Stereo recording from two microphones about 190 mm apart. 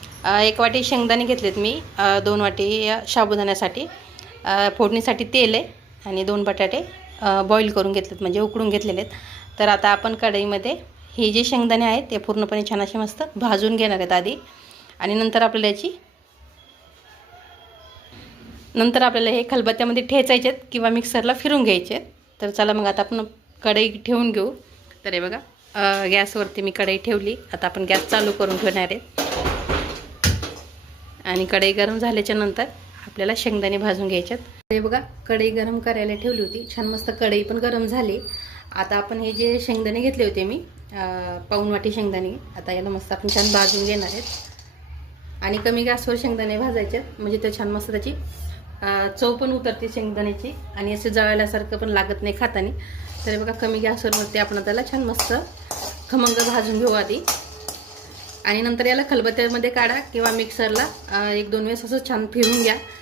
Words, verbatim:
एक वाटी शेंगदाणे घेतलेत मी, दोन वाटी साबुदाण्यासाठी, फोडणीसाठी तेल आहे आणि दोन बटाटे बॉईल करून घेतलेत म्हणजे उकडून घेतलेले आहेत. तर आता आपण कढईमध्ये हे जे शेंगदाणे आहेत ते पूर्णपणे छान असे मस्त भाजून घेणार आहेत आधी आणि नंतर आपल्याला याची नंतर आपल्याला हे खलबत्त्यामध्ये ठेचायचे आहेत किंवा मिक्सरला फिरून घ्यायचे आहेत. तर चला मग आता आपण कढई ठेवून घेऊ. तर हे बघा गॅसवरती मी कढई ठेवली. आता आपण गॅस चालू करून ठेवणार आहेत आणि कढई गरम झाल्याच्या नंतर आपल्याला शेंगदाणे भाजून घ्यायचे आहेत. हे बघा कढई गरम करायला ठेवली होती, छान मस्त कढई पण गरम झाली. आता आपण हे जे शेंगदाणे घेतले होते मी पाऊण वाटी शेंगदाणे, आता याला मस्त आपण छान भाजून घेणार आहेत आणि कमी गॅसवर शेंगदाणे भाजायचे म्हणजे ते छान मस्त त्याची चव पण उतरते शेंगदाण्याची आणि असे जळाल्यासारखं पण लागत नाही खाताना. तर बघा कमी गॅसवरती आपण त्याला छान मस्त खमंग भाजून घेऊ आधी आणि नंतर याला खलबत्त्यामध्ये काढा किंवा मिक्सरला एक दोन वेळेस असं छान फिरून घ्या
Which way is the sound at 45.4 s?
55° right (ahead or behind).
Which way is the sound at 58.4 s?
55° right (ahead or behind).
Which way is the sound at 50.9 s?
50° right (ahead or behind).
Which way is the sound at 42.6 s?
40° right (ahead or behind).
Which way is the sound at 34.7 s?
45° right (ahead or behind).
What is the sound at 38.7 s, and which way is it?
A woman's voice, 60° right (ahead or behind).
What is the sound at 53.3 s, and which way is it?
A woman's voice, 60° right (ahead or behind).